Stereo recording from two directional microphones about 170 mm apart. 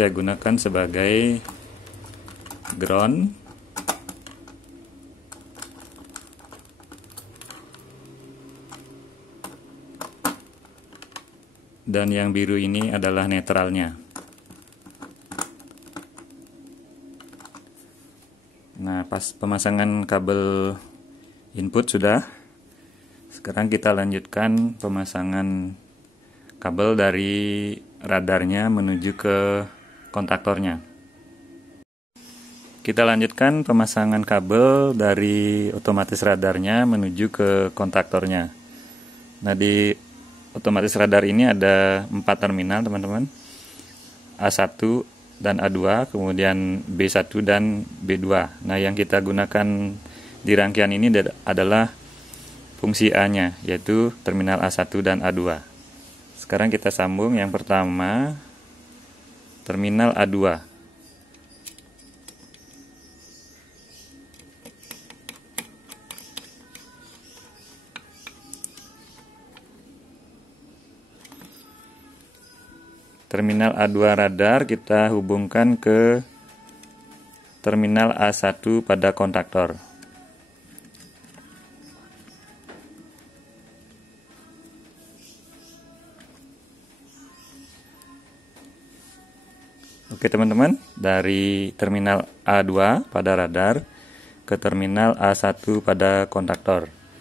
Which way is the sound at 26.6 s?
Centre (ahead or behind).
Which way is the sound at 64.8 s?
5° right (ahead or behind).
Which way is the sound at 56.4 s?
10° right (ahead or behind).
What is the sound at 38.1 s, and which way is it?
Speech, 15° right (ahead or behind).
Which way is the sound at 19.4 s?
30° left (ahead or behind).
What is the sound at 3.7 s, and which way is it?
Typing, 25° left (ahead or behind).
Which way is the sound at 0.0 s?
40° left (ahead or behind).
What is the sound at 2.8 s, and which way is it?
Speech, 45° left (ahead or behind).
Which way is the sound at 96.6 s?
5° right (ahead or behind).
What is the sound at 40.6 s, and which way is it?
Speech, 5° right (ahead or behind).